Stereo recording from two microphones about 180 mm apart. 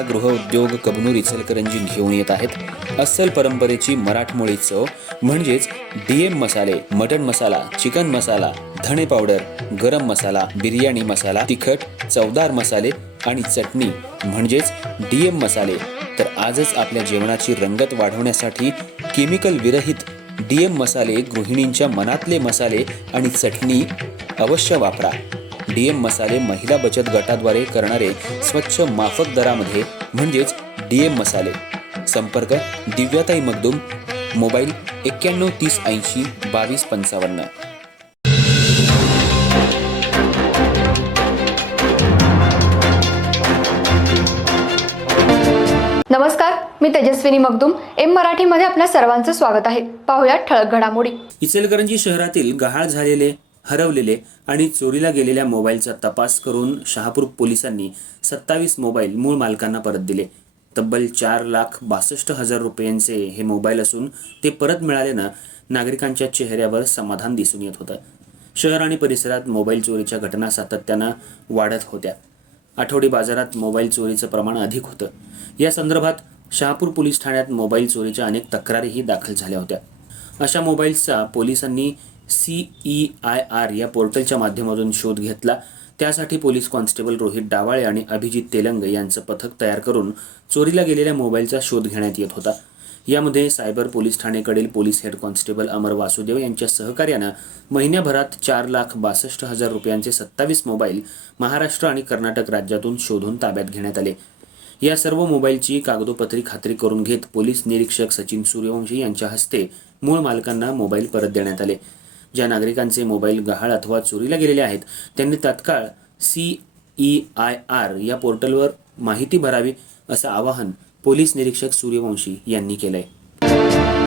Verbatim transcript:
गृह उद्योग कबनूर इचलकरंजी घेऊन येत आहेत अस्सल परंपरेची मराठमोळी चव म्हणजेच डीएम मसाले, मटन मसाला, चिकन मसाला, धणे पावडर, गरम मसाला, बिर्याणी मसाला, तिखट चवदार मसाले आणि चटणी म्हणजेच डीएम मसाले। तर आजच आपल्या जेवणाची रंगत वाढवण्यासाठी केमिकल विरहित डीएम मसाले, गृहिणींच्या मनातले मसाले आणि चटणी अवश्य वापरा। डीएम मसाले महिला बचत गटाद्वारे करणारे स्वच्छ माफक दरामध्ये म्हणजेच डीएम मसाले। संपर्क दिव्याताई मगदूम, मोबाईल एक्क्याण्णव तीस ऐंशी बावीस पंचावन्न। नमस्कार, मी तेजस्विनी मगदूम, एम मराठी मध्ये आपल्या सर्वांचं स्वागत आहे। पाहूया ठळक घडामोडी। इचलकरंजी शहरातील गहाळ झालेले, हरवलेले आणि चोरीला गेलेल्या मोबाईलचा तपास करून शहापूर पोलिसांनी सत्तावीस मोबाईल मूळ मालकांना परत दिले। तब्बल चार लाख बासष्ट हजार रुपयांचे हे मोबाईल असून ते परत मिळाल्यानं नागरिकांच्या चेहऱ्यावर समाधान दिसून येत होतं। शहर आणि परिसरात मोबाईल चोरीच्या घटना सातत्यानं वाढत होत्या। आठवडी बाजारात मोबाईल चोरीचं प्रमाण अधिक होतं। या संदर्भात शहापूर पोलीस ठाण्यात मोबाईल चोरीच्या अनेक तक्रारीही दाखल झाल्या होत्या। अशा मोबाईल्सचा पोलिसांनी सी ई आय आर या पोर्टलच्या माध्यमातून शोध घेतला। त्यासाठी पोलीस कॉन्स्टेबल रोहित डावाळे आणि अभिजित तेलंग यांचं पथक तयार करून चोरीला गेलेल्या मोबाईलचा शोध घेण्यात येत होता। यामध्ये cyber police ठाणेकडील police head constable अमर वासुदेव यांच्या सहकार्यानं महिन्याभरात चार लाख बासष्ट हजार रुपयांचे सत्तावीस मोबाईल महाराष्ट्र आणि कर्नाटक राज्यातून शोधून ताब्यात घेण्यात आले। या सर्व मोबाईलची कागदोपत्री खात्री करून घेत पोलीस निरीक्षक सचिन सूर्यवंशी यांच्या हस्ते मूळ मालकांना मोबाईल परत देण्यात आले। ज्या नागरिकांचे मोबाईल गहाळ अथवा चोरीला गेलेले आहेत त्यांनी तात्काळ सी ई आय आर या पोर्टलवर माहिती भरावी असं आवाहन पोलीस निरीक्षक सूर्यवंशी यांनी केलंय।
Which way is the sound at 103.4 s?
50° right (ahead or behind).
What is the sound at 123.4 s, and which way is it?
Music, centre (ahead or behind).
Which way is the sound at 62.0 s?
50° right (ahead or behind).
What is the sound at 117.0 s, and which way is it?
Speech, 50° right (ahead or behind).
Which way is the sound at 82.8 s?
45° right (ahead or behind).